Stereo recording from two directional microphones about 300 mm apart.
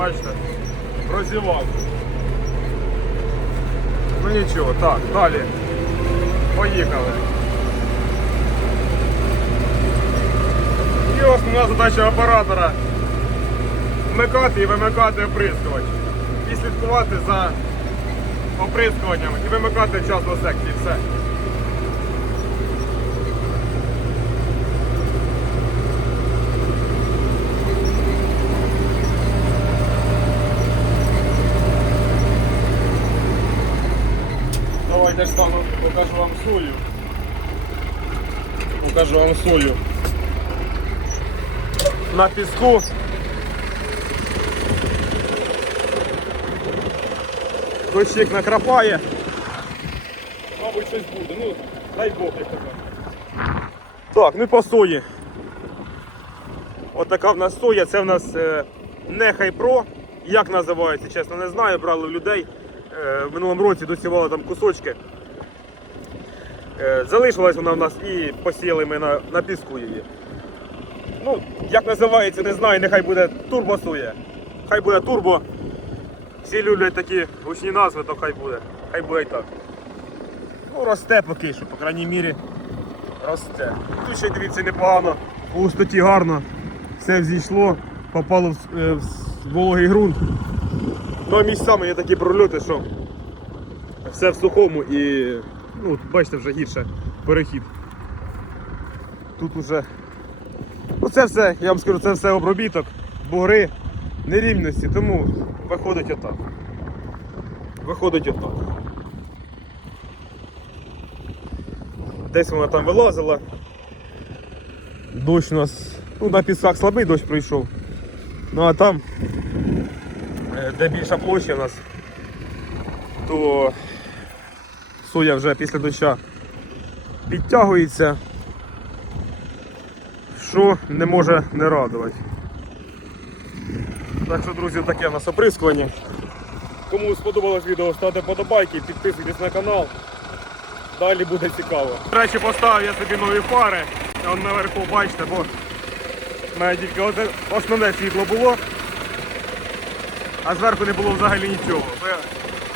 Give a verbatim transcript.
Бачите, розівав. Ну нічого, так, далі. Поїхали. І основна задача оператора вмикати і вимикати оприскувач. І слідкувати за оприскуванням і вимикати вчасно секції. Все. Давайте стану, покажу вам сою. Покажу вам сою. На піску. Дощик накрапає. Мабуть, щось буде. Ну, дай Бог, як така. Так, ну по сої. Отака в нас соя. Це в нас е, Нехай Про. Як називається, чесно не знаю. Брали в людей. Е, в минулому році досівали там кусочки. Е, залишилась вона в нас і посіяли ми на, на піску її. Ну, як називається, не знаю, нехай буде турбосоя. Хай буде турбо. Всі люблять такі гучні назви, то хай буде. Хай буде і так. Ну, росте поки що, по крайній мірі, росте. Тут ще, дивіться, непогано, по густоті гарно. Все взійшло, попало в, в вологий ґрунт. Ну, а місцями є такі прольоти, що все в сухому і, ну, бачите, вже гірше перехід. Тут уже, ну це все, я вам скажу, це все обробіток, бугри, нерівності, тому виходить отак. Виходить отак. Десь вона там вилазила. Дощ у нас, ну на пісах слабий дощ прийшов. Ну а там, де більша площа у нас, то соя вже після доща підтягується, що не може не радувати. Так що, друзі, таке в нас оприскування. Кому сподобалось відео, ставте подобайки, підписуйтесь на канал. Далі буде цікаво. До речі, поставив я собі нові фари. Вон наверху, бачите, бо в мене тільки основне світло було, а зверху не було взагалі нічого.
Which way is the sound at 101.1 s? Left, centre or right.
Centre.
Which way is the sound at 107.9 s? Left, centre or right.
Centre.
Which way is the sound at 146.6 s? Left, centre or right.
Centre.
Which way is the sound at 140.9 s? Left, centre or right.
Centre.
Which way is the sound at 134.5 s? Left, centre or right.
Centre.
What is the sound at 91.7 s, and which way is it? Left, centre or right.
Speech, centre.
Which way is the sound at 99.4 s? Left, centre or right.
Centre.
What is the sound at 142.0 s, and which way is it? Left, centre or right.
Speech, centre.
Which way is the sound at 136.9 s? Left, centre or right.
Centre.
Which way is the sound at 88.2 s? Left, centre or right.
Centre.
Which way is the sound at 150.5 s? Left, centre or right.
Centre.